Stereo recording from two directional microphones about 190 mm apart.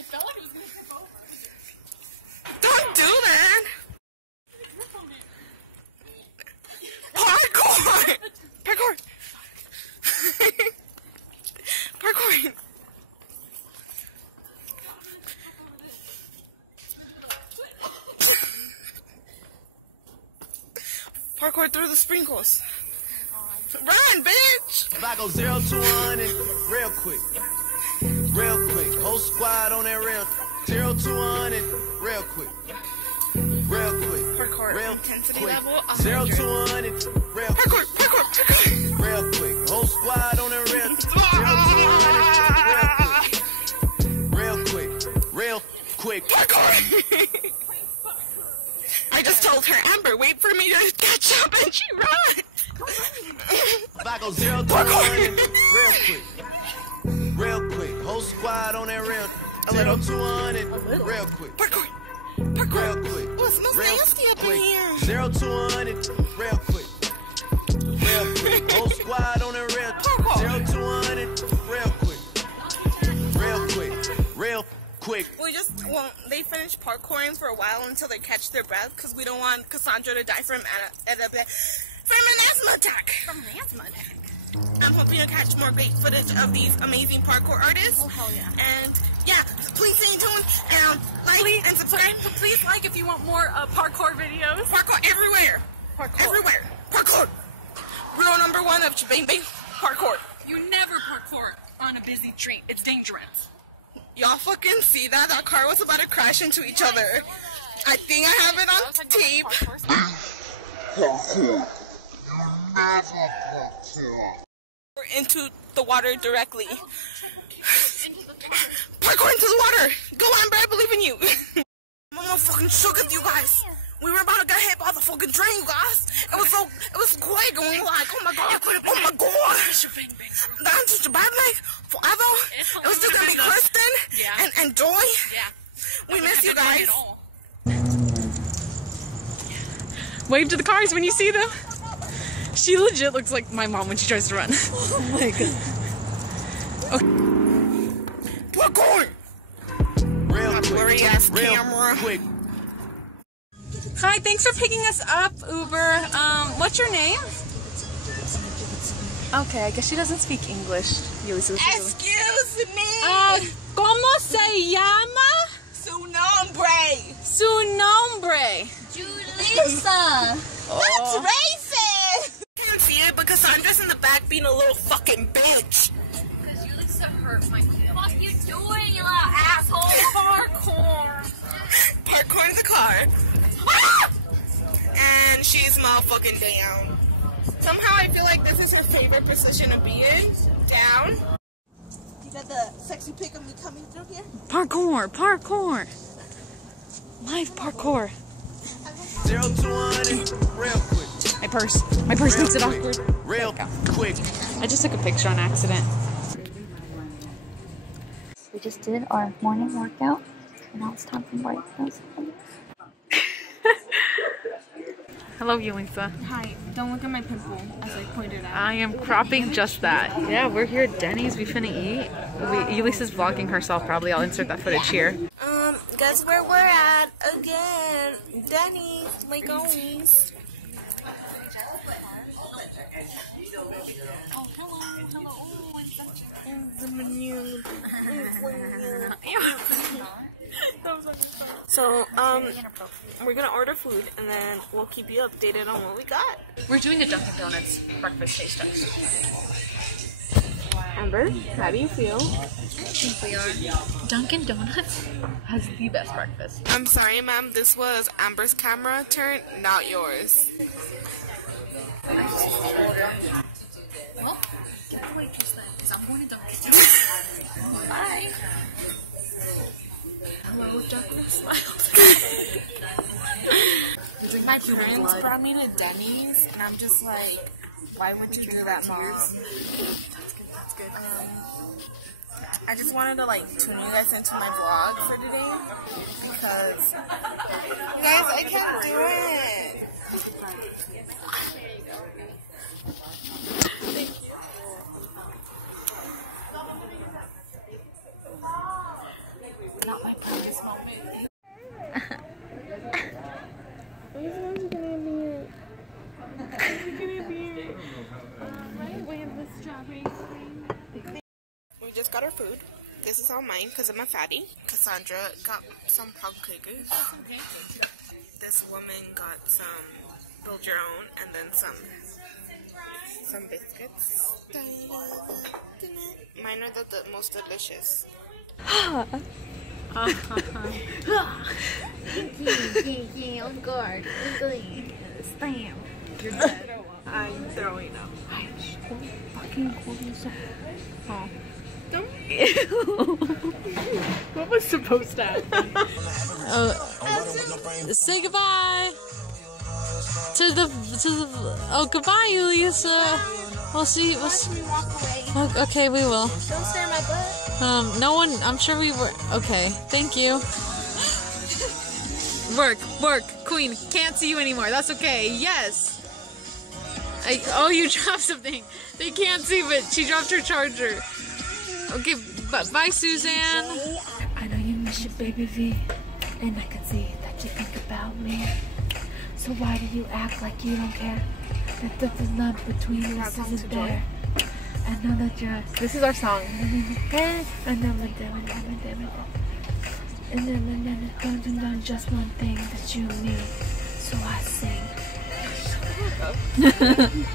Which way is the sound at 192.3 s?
Centre (ahead or behind).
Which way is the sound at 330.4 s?
Centre (ahead or behind).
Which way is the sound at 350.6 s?
30° left (ahead or behind).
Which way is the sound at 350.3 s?
30° left (ahead or behind).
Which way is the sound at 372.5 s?
5° left (ahead or behind).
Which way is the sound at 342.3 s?
5° left (ahead or behind).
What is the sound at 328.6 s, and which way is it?
Speech, centre (ahead or behind).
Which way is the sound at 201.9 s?
Centre (ahead or behind).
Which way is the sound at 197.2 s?
5° left (ahead or behind).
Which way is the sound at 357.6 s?
30° left (ahead or behind).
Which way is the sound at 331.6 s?
5° left (ahead or behind).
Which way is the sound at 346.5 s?
25° left (ahead or behind).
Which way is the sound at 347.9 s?
30° left (ahead or behind).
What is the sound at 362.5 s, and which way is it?
Speech, 5° right (ahead or behind).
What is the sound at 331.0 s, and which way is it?
Speech, 20° left (ahead or behind).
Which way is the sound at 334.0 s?
5° left (ahead or behind).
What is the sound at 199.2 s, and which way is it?
Music, centre (ahead or behind).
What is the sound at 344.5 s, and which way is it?
A woman's voice, 5° left (ahead or behind).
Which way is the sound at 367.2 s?
5° right (ahead or behind).